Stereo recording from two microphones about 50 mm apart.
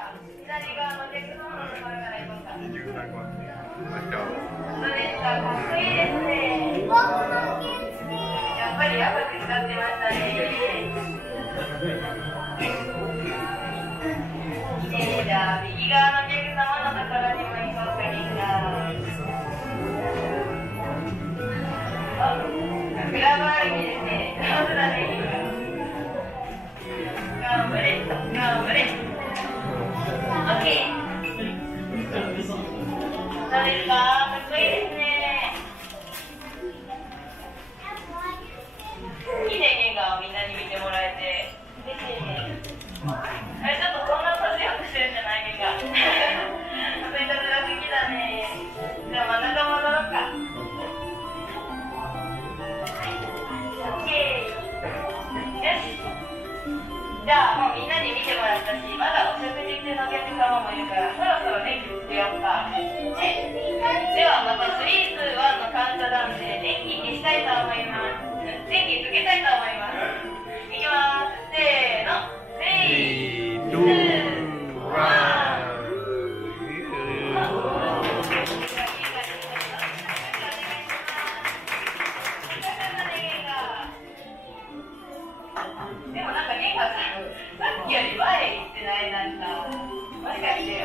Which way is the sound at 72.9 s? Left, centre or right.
Centre.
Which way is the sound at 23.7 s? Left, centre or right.
Centre.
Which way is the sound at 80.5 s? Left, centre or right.
Centre.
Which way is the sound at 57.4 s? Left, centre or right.
Left.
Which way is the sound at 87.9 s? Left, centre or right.
Left.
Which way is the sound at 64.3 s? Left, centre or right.
Centre.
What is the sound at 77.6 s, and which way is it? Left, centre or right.
Music, centre.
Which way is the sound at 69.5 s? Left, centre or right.
Left.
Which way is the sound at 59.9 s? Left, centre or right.
Centre.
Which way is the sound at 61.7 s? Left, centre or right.
Centre.